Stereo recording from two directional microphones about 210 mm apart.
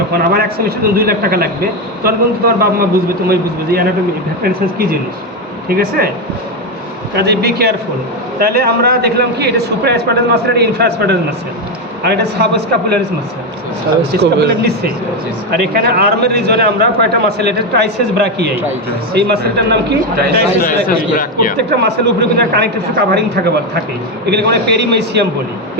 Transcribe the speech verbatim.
যখন আবার এক সেমিস্টার দুই লাখ টাকা লাগবে তখন কিন্তু তোমার বাবা মা বুঝবে, তুমি বুঝবে যে অ্যানাটমি ভ্যাকসিনেশন কী জিনিস। ঠিক আছে, কাজে বি কেয়ারফুল। তাহলে আমরা দেখলাম কি এটা সুপার স্প্যাটাস মাসেল, এটা ইনফ্রা স্প্যাটাস মাসেল, আর এটা সাব স্ক্যাপুলারিস মাসেল, স্ক্যাপুলার নিচে। আর এখানে আর্মের রিজনে আমরা কয়টা মাসেল, এটা ট্রাইসেস ব্রাকিয়াই, এই মাসেলটার নাম কি ট্রাইসেস ব্রাকিয়াই। প্রত্যেকটা মাসেল উপরে কিন্তু কানেক্টিভ কাভারিং থাকে থাকে, এগুলোকে আমরা পেরিমেসিয়াম বলি।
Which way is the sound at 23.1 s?
50° right (ahead or behind).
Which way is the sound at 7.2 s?
50° right (ahead or behind).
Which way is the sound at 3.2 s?
45° right (ahead or behind).